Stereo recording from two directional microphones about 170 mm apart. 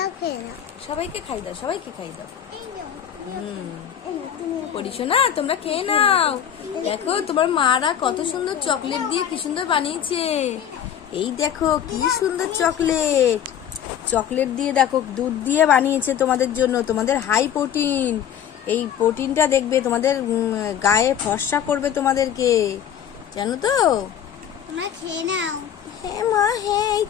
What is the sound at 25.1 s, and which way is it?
Child singing, 90° right.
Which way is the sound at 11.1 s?
25° left (ahead or behind).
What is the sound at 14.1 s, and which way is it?
A woman's voice, 10° left (ahead or behind).